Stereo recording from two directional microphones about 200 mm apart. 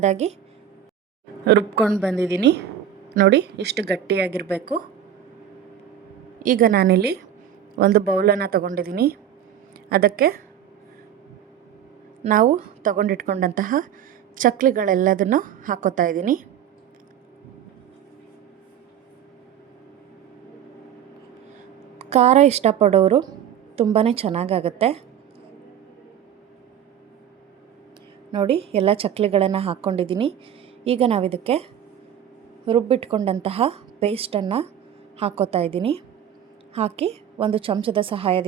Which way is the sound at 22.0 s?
35° right (ahead or behind).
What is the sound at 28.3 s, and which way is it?
A woman's voice, 25° right (ahead or behind).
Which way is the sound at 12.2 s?
40° right (ahead or behind).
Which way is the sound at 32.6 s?
25° right (ahead or behind).